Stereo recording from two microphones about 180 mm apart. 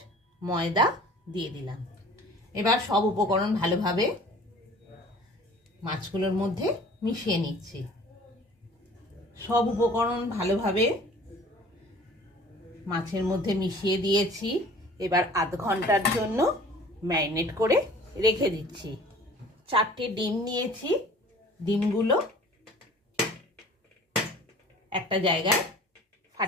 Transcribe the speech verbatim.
ময়দা দিয়ে দিলাম। এবার সব উপকরণ ভালোভাবে মাছগুলোর মধ্যে মিশিয়ে নিচ্ছি। সব উপকরণ ভালোভাবে মাছের মধ্যে মিশিয়ে দিয়েছি। এবার আধ ঘন্টার জন্য ম্যারিনেট করে রেখে দিচ্ছি। চারটে ডিম নিয়েছি, ডিমগুলো একটা জায়গায়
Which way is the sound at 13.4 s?
20° right (ahead or behind).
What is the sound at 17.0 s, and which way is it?
A woman's voice, 20° right (ahead or behind).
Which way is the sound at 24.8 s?
25° right (ahead or behind).